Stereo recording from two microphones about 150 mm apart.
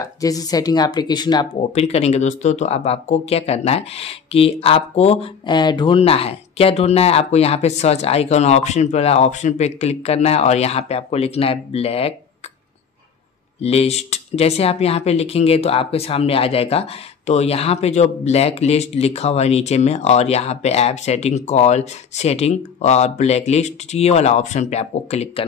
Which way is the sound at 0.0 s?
25° left (ahead or behind).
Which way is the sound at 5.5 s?
30° left (ahead or behind).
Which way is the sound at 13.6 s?
45° left (ahead or behind).